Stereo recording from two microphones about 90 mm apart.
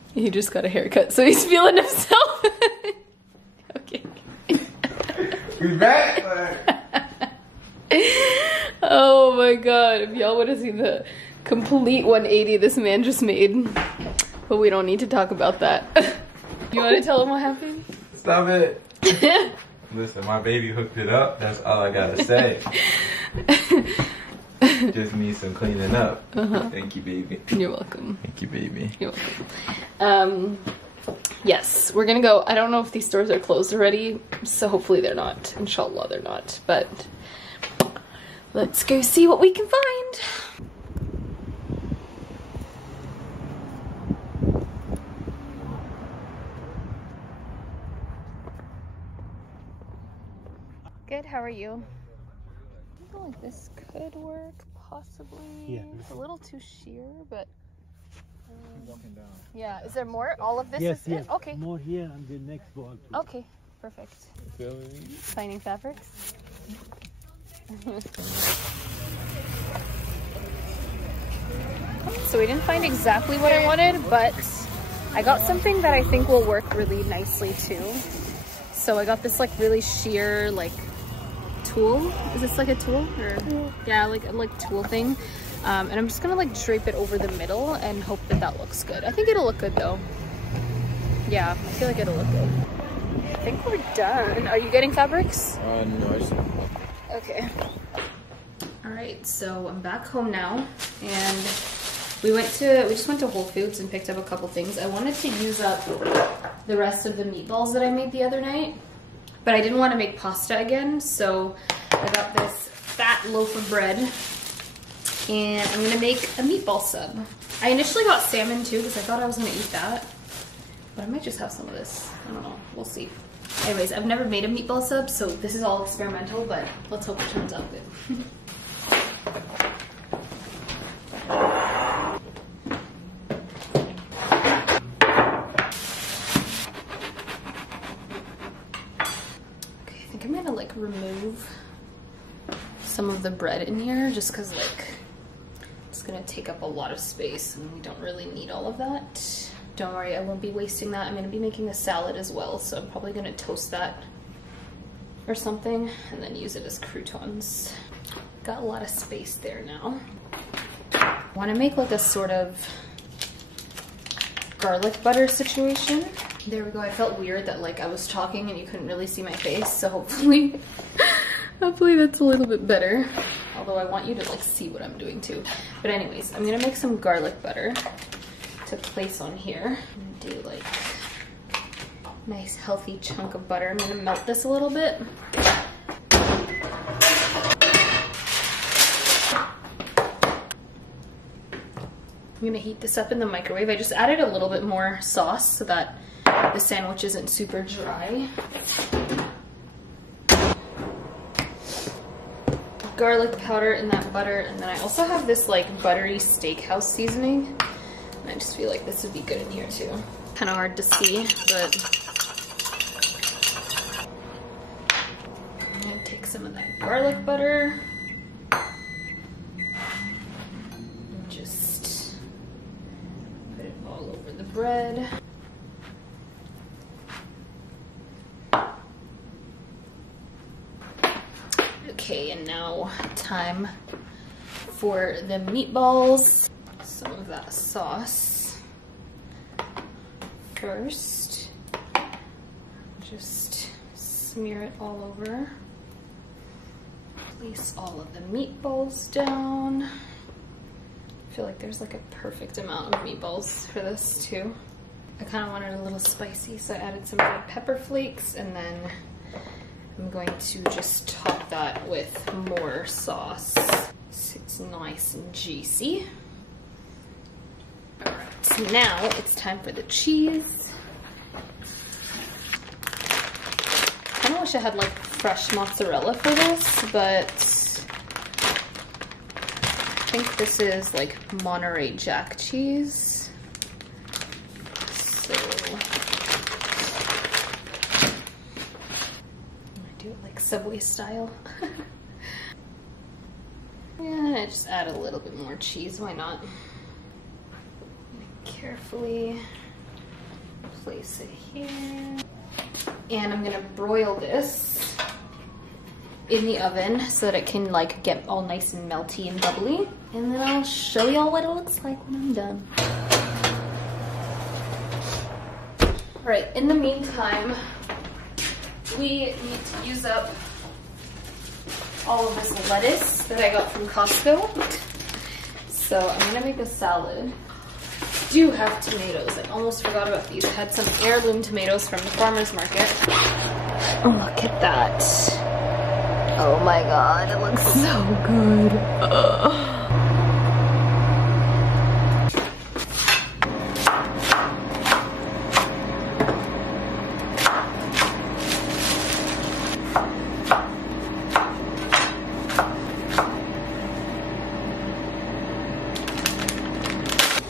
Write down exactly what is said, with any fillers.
He just got a haircut, so he's feeling himself. Okay. We back? Oh my god, if y'all would have seen the complete one eighty this man just made. But we don't need to talk about that. You want to tell him what happened? Stop it. Listen, my baby hooked it up. That's all I gotta say. Just need some cleaning up. Uh-huh. Thank you, baby. You're welcome. Thank you, baby. You're welcome. Um, yes, we're gonna go. I don't know if these stores are closed already, so hopefully they're not. Inshallah, they're not. But let's go see what we can find. Good, how are you? I feel like this could work, possibly. Yeah. It's a little too sheer, but... Um, walking down. Yeah, is there more? All of this yes, is yes. It? Okay. More here and the next ball. Too. Okay, perfect. Finding fabrics? So we didn't find exactly what I wanted, but I got something that I think will work really nicely too. So I got this like really sheer, like, tool. Is this like a tool? Or yeah, like a like tool thing. Um, and I'm just gonna like drape it over the middle and hope that that looks good. I think it'll look good though. Yeah, I feel like it'll look good. I think we're done. Are you getting fabrics? Uh, no, I just... Okay. All right, so I'm back home now, and we went to we just went to Whole Foods and picked up a couple things. I wanted to use up the rest of the meatballs that I made the other night. But I didn't want to make pasta again, so I got this fat loaf of bread, and I'm gonna make a meatball sub. I initially got salmon too, because I thought I was gonna eat that, but I might just have some of this. I don't know, we'll see. Anyways, I've never made a meatball sub, so this is all experimental, but let's hope it turns out good. Remove some of the bread in here just because like it's gonna take up a lot of space and we don't really need all of that. Don't worry, I won't be wasting that. I'm gonna be making a salad as well, so I'm probably gonna toast that or something and then use it as croutons. Got a lot of space there now. I want to make like a sort of garlic butter situation. There we go. I felt weird that like I was talking and you couldn't really see my face, so hopefully hopefully that's a little bit better. Although I want you to like see what I'm doing too. But anyways, I'm gonna make some garlic butter to place on here. I'm gonna do like a nice healthy chunk of butter. I'm gonna melt this a little bit. I'm gonna heat this up in the microwave. I just added a little bit more sauce so that the sandwich isn't super dry. Garlic powder in that butter, and then I also have this like buttery steakhouse seasoning, and I just feel like this would be good in here too. Kind of hard to see, but I'm gonna take some of that garlic butter and just put it all over the bread. Okay, and now time for the meatballs. Some of that sauce first. Just smear it all over. Place all of the meatballs down. I feel like there's like a perfect amount of meatballs for this too. I kind of wanted a little spicy, so I added some red pepper flakes, and then I'm going to just top that with more sauce so it's nice and juicy. All right, now it's time for the cheese. I kind of wish I had like fresh mozzarella for this, but I think this is like Monterey Jack cheese. So do it like Subway style. Yeah, just add a little bit more cheese, why not? Carefully place it here. And I'm gonna broil this in the oven so that it can like get all nice and melty and bubbly. And then I'll show y'all what it looks like when I'm done. All right, in the meantime, we need to use up all of this lettuce that I got from Costco. So I'm gonna make a salad. I do have tomatoes. I almost forgot about these. I had some heirloom tomatoes from the farmer's market. Oh, look at that. Oh my god, it looks so good. Ugh.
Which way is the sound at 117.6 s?
Centre (ahead or behind).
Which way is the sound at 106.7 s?
20° left (ahead or behind).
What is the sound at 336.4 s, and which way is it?
Speech, 20° left (ahead or behind).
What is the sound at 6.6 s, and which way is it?
Chuckle, 5° right (ahead or behind).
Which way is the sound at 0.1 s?
5° left (ahead or behind).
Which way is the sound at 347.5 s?
5° right (ahead or behind).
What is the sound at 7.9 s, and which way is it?
Speech, 15° right (ahead or behind).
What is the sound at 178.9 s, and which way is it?
Speech, 15° left (ahead or behind).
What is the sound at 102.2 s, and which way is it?
A woman's voice, 5° right (ahead or behind).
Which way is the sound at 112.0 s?
20° left (ahead or behind).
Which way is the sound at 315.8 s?
10° left (ahead or behind).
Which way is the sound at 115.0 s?
Centre (ahead or behind).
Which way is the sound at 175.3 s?
15° left (ahead or behind).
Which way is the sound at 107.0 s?
15° left (ahead or behind).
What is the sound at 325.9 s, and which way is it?
Speech, 20° right (ahead or behind).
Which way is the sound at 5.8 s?
15° left (ahead or behind).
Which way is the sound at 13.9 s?
15° right (ahead or behind).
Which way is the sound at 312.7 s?
15° right (ahead or behind).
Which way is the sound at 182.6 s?
10° left (ahead or behind).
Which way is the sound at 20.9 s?
20° right (ahead or behind).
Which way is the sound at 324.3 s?
5° left (ahead or behind).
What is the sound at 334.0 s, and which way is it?
Speech, 20° left (ahead or behind).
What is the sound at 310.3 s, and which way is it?
A woman's voice, 15° left (ahead or behind).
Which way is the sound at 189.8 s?
20° left (ahead or behind).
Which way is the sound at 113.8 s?
10° right (ahead or behind).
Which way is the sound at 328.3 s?
20° left (ahead or behind).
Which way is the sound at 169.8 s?
15° left (ahead or behind).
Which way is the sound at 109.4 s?
Centre (ahead or behind).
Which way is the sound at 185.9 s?
20° left (ahead or behind).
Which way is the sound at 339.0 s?
5° left (ahead or behind).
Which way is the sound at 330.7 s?
20° right (ahead or behind).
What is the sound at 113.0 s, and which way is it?
A woman's voice, 5° left (ahead or behind).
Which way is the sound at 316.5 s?
20° left (ahead or behind).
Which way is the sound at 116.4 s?
20° right (ahead or behind).